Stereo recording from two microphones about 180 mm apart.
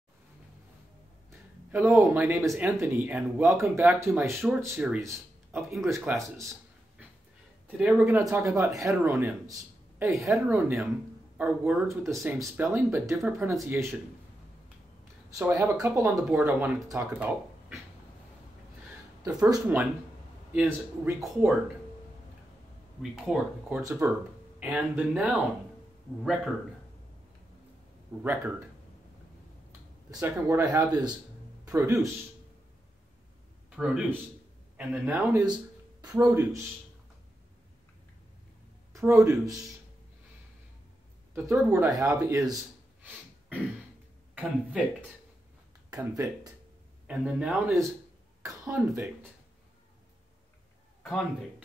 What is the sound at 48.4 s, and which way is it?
Cough, 15° right (ahead or behind).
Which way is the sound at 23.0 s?
5° right (ahead or behind).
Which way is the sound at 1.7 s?
10° right (ahead or behind).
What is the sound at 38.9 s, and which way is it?
Speech, 15° right (ahead or behind).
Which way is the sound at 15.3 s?
15° right (ahead or behind).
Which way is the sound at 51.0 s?
5° left (ahead or behind).